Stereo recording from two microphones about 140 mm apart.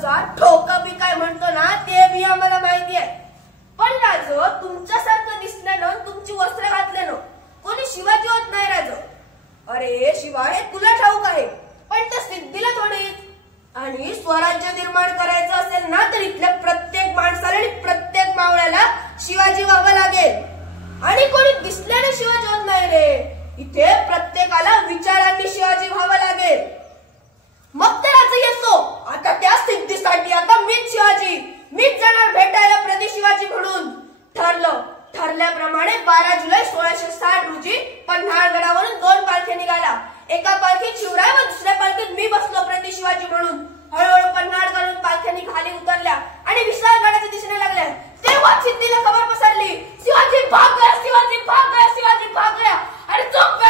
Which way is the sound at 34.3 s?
20° left (ahead or behind).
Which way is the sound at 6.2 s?
15° left (ahead or behind).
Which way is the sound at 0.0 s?
20° left (ahead or behind).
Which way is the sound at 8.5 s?
15° left (ahead or behind).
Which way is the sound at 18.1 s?
15° left (ahead or behind).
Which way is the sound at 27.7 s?
15° left (ahead or behind).